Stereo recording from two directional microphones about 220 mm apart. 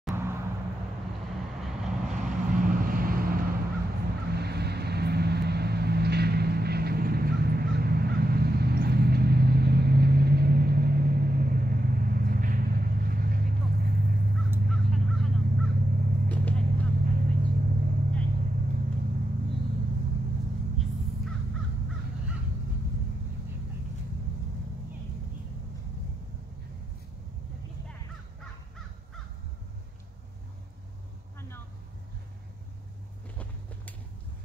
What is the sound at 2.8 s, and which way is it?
Vehicle, 40° right (ahead or behind).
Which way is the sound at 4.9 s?
45° right (ahead or behind).